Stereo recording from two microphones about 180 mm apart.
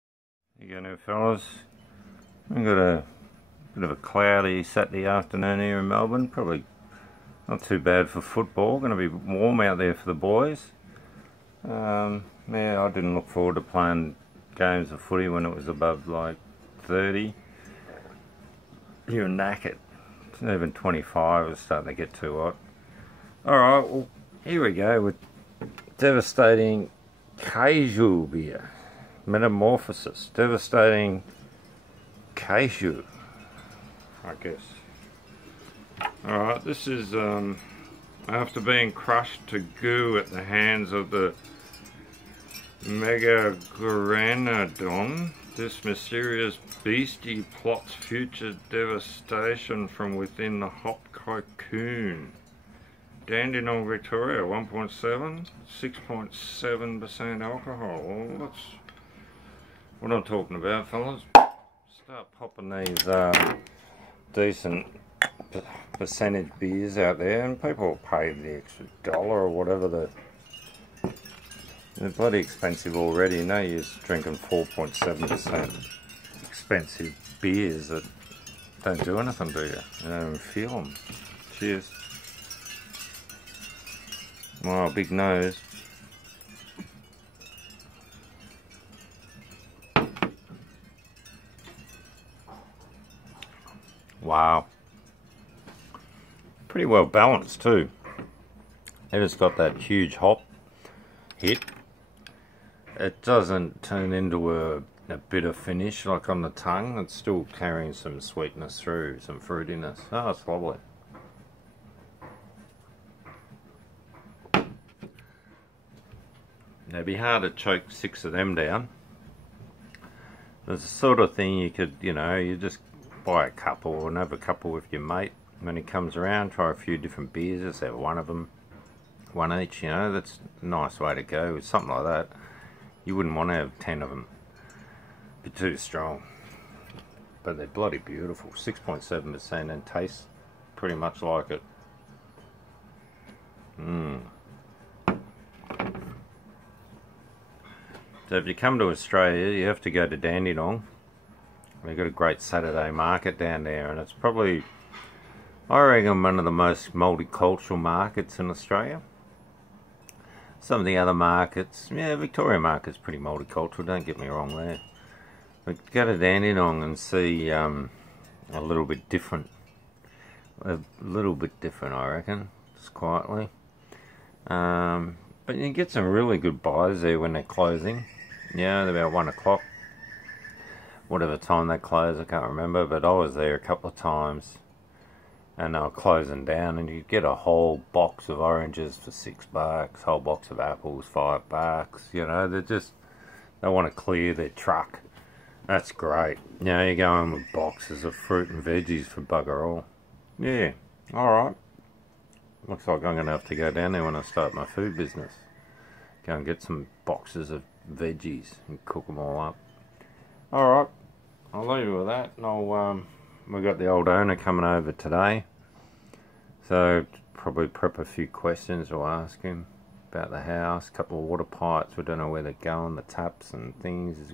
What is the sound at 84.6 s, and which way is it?
Speech, centre (ahead or behind).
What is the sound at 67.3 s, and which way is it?
Speech, 5° left (ahead or behind).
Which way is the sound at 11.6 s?
15° left (ahead or behind).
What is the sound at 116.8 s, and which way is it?
Speech, 10° left (ahead or behind).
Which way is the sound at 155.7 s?
5° left (ahead or behind).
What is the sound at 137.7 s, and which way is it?
Speech, 10° left (ahead or behind).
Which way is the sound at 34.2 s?
10° left (ahead or behind).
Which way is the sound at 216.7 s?
5° left (ahead or behind).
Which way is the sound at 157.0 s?
5° left (ahead or behind).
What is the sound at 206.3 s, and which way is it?
Speech, centre (ahead or behind).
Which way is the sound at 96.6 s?
5° left (ahead or behind).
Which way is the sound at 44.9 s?
Centre (ahead or behind).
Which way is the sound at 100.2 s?
5° right (ahead or behind).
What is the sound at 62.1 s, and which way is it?
Mechanisms, 10° left (ahead or behind).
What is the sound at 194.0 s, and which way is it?
Speech, 10° left (ahead or behind).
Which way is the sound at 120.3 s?
10° left (ahead or behind).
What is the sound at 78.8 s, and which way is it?
Speech, centre (ahead or behind).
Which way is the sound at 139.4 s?
10° left (ahead or behind).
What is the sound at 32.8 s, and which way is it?
Speech, 5° right (ahead or behind).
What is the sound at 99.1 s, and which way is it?
Speech, 15° left (ahead or behind).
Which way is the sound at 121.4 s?
5° left (ahead or behind).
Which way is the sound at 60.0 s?
Centre (ahead or behind).